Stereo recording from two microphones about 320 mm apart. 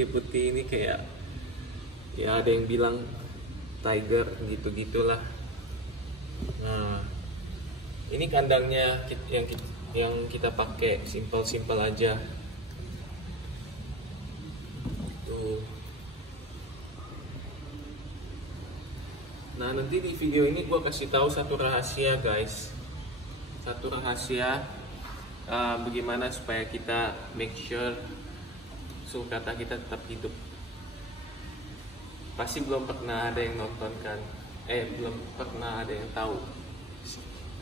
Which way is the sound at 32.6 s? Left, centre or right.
Centre.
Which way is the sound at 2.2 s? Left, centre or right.
Centre.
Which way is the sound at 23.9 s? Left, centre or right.
Centre.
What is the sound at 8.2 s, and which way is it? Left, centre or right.
A man's voice, centre.